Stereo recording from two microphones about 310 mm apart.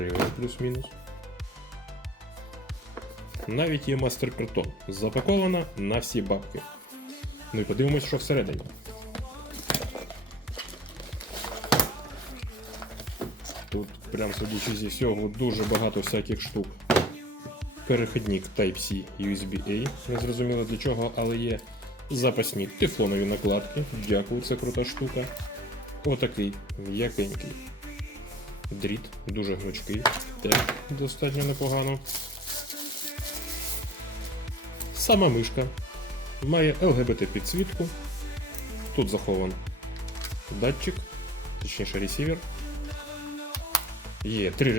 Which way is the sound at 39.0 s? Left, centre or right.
Left.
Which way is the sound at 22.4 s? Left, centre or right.
Left.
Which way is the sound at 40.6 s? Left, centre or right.
Left.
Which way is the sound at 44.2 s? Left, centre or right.
Left.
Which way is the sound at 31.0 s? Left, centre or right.
Left.